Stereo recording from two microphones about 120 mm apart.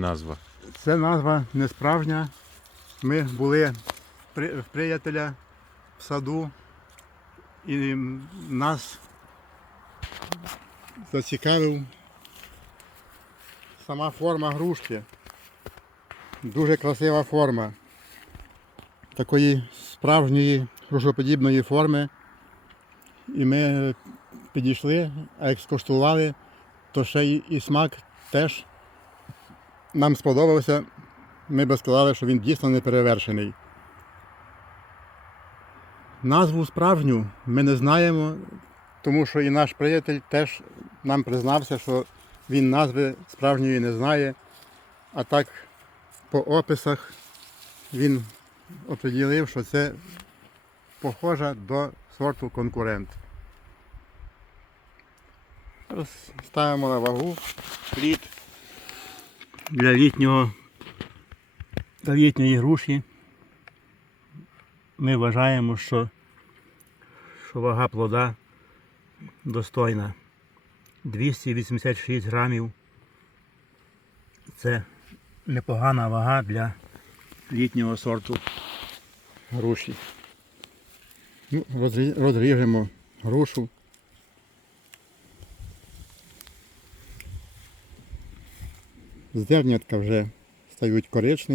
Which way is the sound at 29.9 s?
35° right (ahead or behind).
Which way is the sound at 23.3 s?
55° right (ahead or behind).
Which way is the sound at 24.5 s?
65° right (ahead or behind).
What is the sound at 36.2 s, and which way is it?
Speech, 45° right (ahead or behind).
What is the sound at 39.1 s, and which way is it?
Speech, 15° right (ahead or behind).